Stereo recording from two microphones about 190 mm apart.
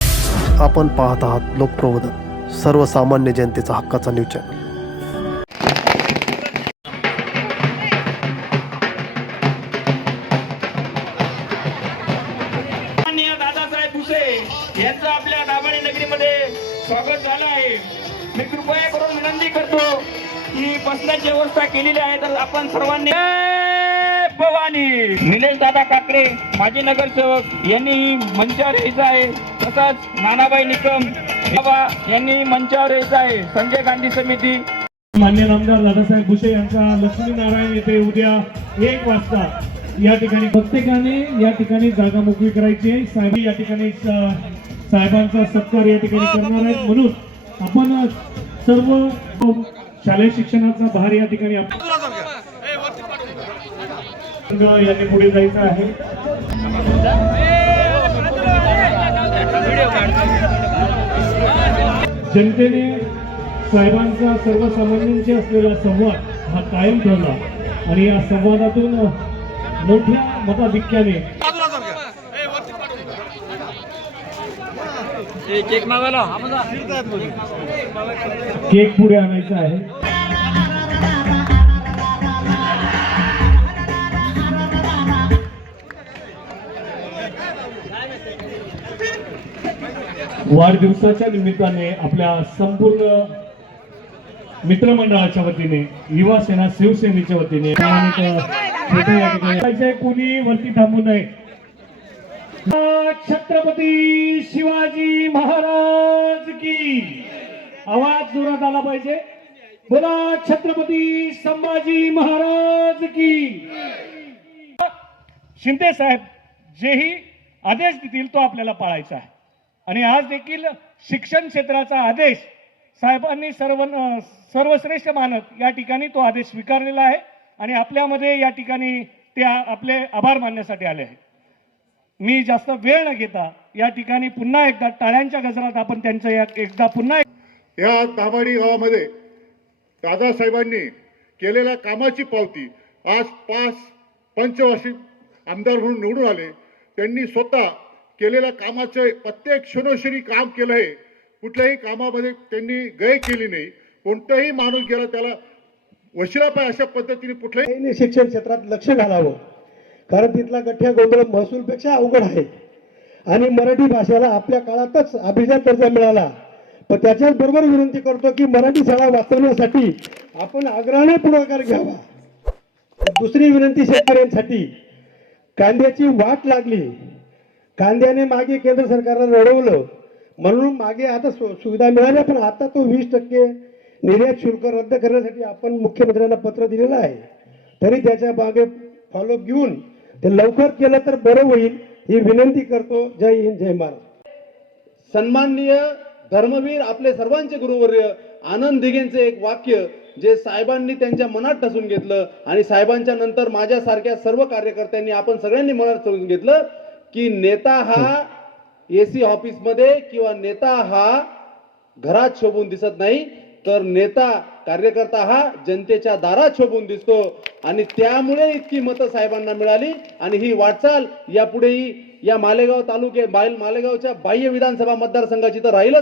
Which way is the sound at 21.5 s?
25° left (ahead or behind).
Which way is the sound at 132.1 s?
45° right (ahead or behind).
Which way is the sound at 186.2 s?
65° left (ahead or behind).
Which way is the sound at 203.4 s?
55° left (ahead or behind).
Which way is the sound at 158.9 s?
60° left (ahead or behind).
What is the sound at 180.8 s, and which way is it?
Speech, 65° left (ahead or behind).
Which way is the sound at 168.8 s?
55° left (ahead or behind).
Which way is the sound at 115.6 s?
40° right (ahead or behind).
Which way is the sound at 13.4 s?
20° left (ahead or behind).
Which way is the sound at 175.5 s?
60° left (ahead or behind).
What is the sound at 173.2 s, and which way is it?
Speech, 65° left (ahead or behind).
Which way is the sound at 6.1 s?
50° right (ahead or behind).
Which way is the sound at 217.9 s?
55° left (ahead or behind).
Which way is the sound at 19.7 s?
25° left (ahead or behind).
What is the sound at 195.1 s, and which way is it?
A man's voice, 50° left (ahead or behind).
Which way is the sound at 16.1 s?
15° left (ahead or behind).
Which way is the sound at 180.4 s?
60° left (ahead or behind).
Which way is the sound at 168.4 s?
45° left (ahead or behind).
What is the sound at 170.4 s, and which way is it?
Speech, 55° left (ahead or behind).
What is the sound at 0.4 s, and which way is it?
Speech, centre (ahead or behind).